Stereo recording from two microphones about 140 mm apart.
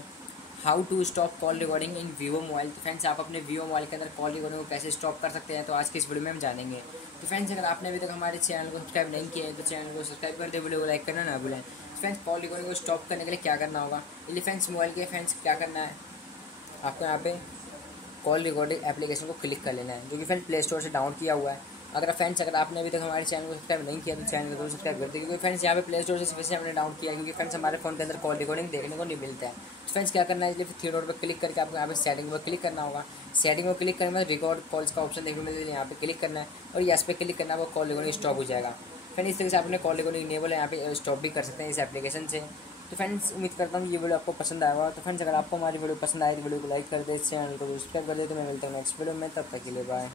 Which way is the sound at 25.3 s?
40° left (ahead or behind).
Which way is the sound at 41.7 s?
15° left (ahead or behind).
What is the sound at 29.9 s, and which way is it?
Speech, 35° left (ahead or behind).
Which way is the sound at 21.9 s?
35° left (ahead or behind).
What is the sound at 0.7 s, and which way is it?
A woman's voice, 55° left (ahead or behind).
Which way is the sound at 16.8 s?
50° left (ahead or behind).